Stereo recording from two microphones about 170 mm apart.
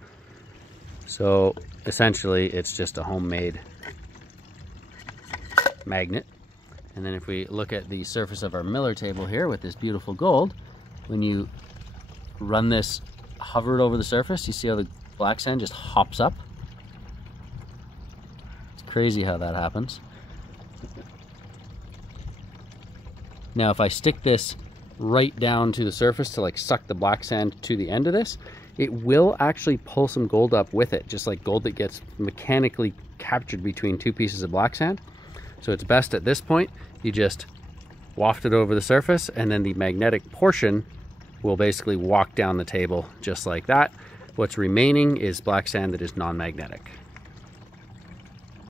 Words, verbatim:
So essentially it's just a homemade magnet. And then if we look at the surface of our Miller table here with this beautiful gold, when you run this, hover it over the surface, you see how the black sand just hops up? It's crazy how that happens. Now if I stick this right down to the surface to like suck the black sand to the end of this, it will actually pull some gold up with it, just like gold that gets mechanically captured between two pieces of black sand. So it's best at this point, you just waft it over the surface, and then the magnetic portion will basically walk down the table just like that. What's remaining is black sand that is non-magnetic.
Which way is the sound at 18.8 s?
30° left (ahead or behind).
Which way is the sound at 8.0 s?
20° left (ahead or behind).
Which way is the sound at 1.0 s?
15° left (ahead or behind).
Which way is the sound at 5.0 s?
15° left (ahead or behind).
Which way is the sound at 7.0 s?
10° left (ahead or behind).